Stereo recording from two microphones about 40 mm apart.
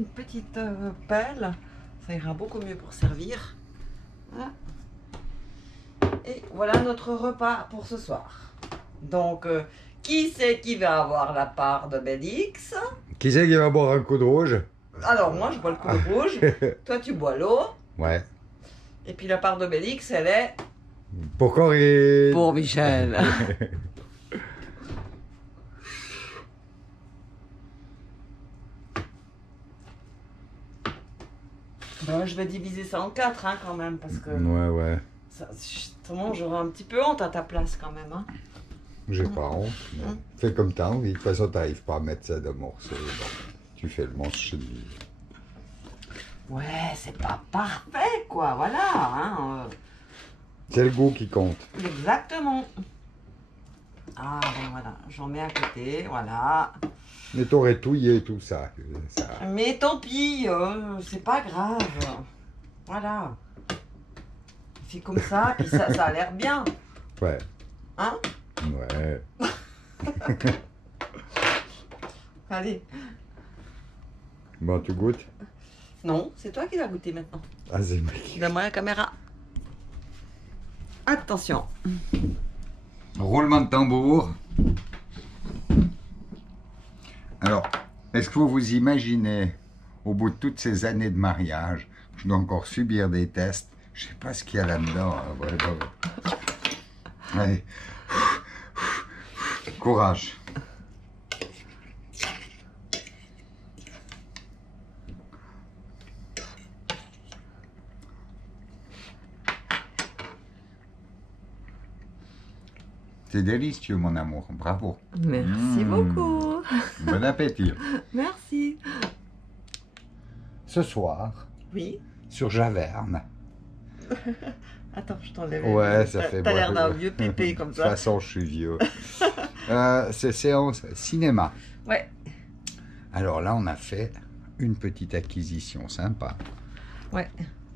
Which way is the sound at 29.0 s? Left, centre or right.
Left.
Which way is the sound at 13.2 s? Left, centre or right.
Left.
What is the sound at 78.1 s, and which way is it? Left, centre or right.
Speech, left.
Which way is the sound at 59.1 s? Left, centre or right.
Centre.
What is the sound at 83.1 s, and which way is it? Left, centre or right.
Speech, centre.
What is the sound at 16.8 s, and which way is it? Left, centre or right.
Speech, centre.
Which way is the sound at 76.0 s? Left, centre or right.
Centre.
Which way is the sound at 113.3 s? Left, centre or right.
Left.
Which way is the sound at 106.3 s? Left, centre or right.
Centre.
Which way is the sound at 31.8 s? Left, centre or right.
Left.